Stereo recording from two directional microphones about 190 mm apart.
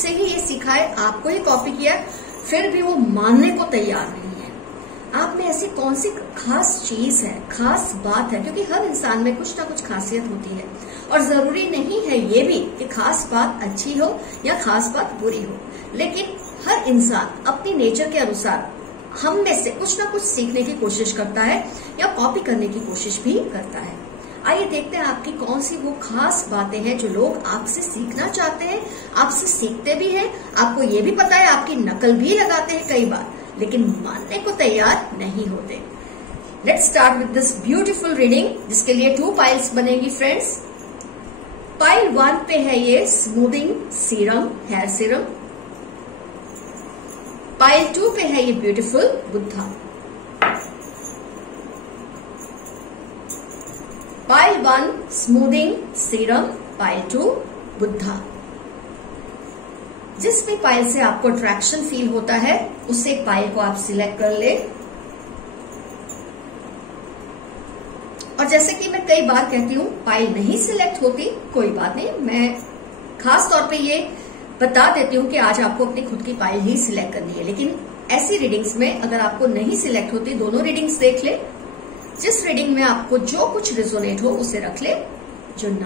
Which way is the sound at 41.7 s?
60° right (ahead or behind).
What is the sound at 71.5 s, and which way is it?
A woman's voice, 55° right (ahead or behind).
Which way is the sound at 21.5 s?
60° right (ahead or behind).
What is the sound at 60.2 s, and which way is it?
A woman's voice, 55° right (ahead or behind).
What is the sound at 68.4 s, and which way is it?
A woman's voice, 60° right (ahead or behind).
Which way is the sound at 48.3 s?
55° right (ahead or behind).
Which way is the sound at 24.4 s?
60° right (ahead or behind).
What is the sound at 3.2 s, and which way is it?
A woman's voice, 60° right (ahead or behind).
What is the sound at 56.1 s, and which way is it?
A woman's voice, 60° right (ahead or behind).